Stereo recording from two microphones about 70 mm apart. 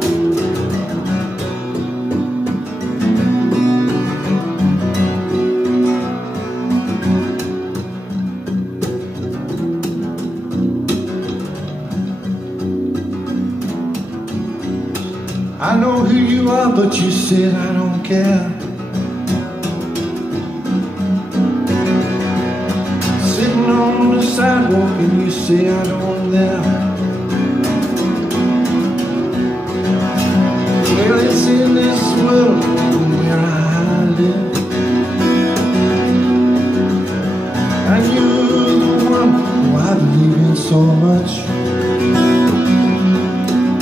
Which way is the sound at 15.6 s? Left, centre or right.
Centre.